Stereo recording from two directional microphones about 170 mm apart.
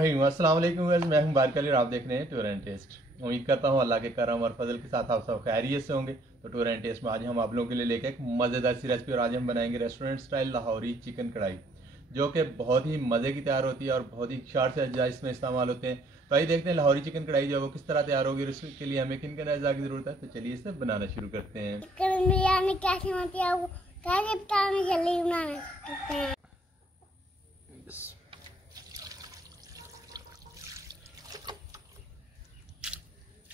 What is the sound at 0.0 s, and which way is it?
A man's voice, 20° right (ahead or behind).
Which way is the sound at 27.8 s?
10° right (ahead or behind).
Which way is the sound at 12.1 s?
20° right (ahead or behind).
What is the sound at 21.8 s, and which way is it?
Chicken, 10° left (ahead or behind).